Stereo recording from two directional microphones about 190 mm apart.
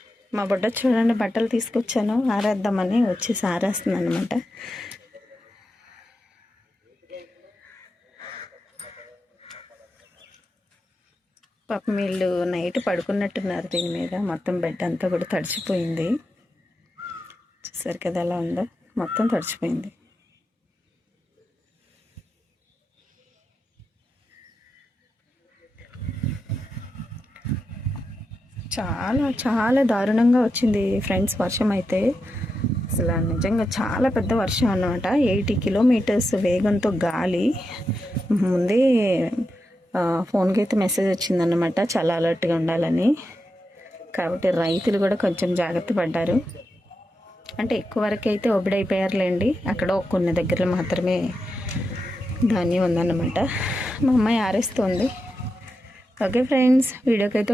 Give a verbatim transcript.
మా బుడ్డ చూడండి బట్టలు తీసుకొచ్చాను ఆరేద్దామని వచ్చేసి ఆరేస్తుంది అనమాట. పాపం వీళ్ళు నైట్ పడుకున్నట్టున్నారు దీని మీద. మొత్తం బెడ్ అంతా కూడా తడిచిపోయింది. చూసారు కదా ఎలా ఉందో, మొత్తం తడిచిపోయింది. చాలా చాలా దారుణంగా వచ్చింది ఫ్రెండ్స్ వర్షం అయితే. అసలు నిజంగా చాలా పెద్ద వర్షం అన్నమాట. ఎయిటీ కిలోమీటర్స్ వేగంతో గాలి. ముందే ఫోన్కి అయితే మెసేజ్ వచ్చిందన్నమాట చాలా అలర్ట్గా ఉండాలని. కాబట్టి రైతులు కూడా కొంచెం జాగ్రత్త పడ్డారు. అంటే ఎక్కువ వరకు అయితే ఒబిడైపోయారులేండి. అక్కడ కొన్ని దగ్గర మాత్రమే ధాన్యం ఉందన్నమాట. మా అమ్మాయి ఆరేస్తుంది. ఓకే ఫ్రెండ్స్, వీడియోకి అయితే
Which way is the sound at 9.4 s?
35° left (ahead or behind).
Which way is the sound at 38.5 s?
15° right (ahead or behind).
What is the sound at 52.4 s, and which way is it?
Speech, centre (ahead or behind).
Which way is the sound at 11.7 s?
Centre (ahead or behind).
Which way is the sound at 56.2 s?
10° right (ahead or behind).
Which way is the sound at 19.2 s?
10° right (ahead or behind).